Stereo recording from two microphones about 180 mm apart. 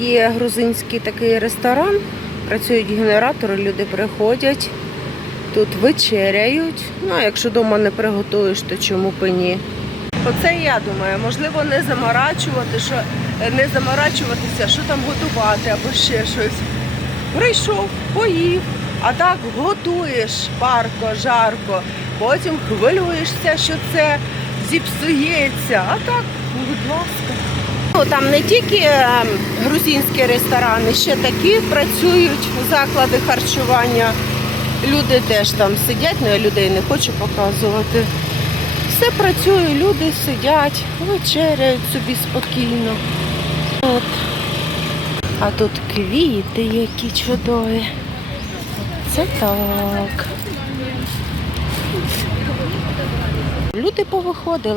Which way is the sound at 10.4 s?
Centre (ahead or behind).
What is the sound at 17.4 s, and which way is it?
Speech, centre (ahead or behind).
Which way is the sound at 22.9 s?
5° right (ahead or behind).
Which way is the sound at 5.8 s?
15° right (ahead or behind).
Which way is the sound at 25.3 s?
Centre (ahead or behind).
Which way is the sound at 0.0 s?
15° right (ahead or behind).